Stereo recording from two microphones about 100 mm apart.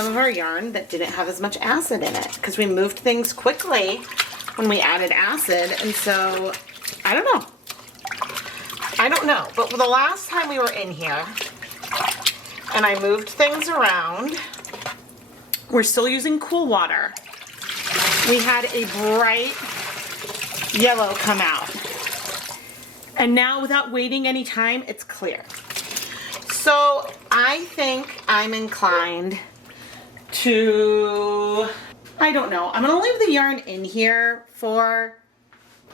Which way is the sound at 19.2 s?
25° left (ahead or behind).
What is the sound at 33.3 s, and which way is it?
A woman's voice, 55° left (ahead or behind).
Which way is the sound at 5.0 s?
30° left (ahead or behind).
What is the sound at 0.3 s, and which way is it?
A woman's voice, 30° left (ahead or behind).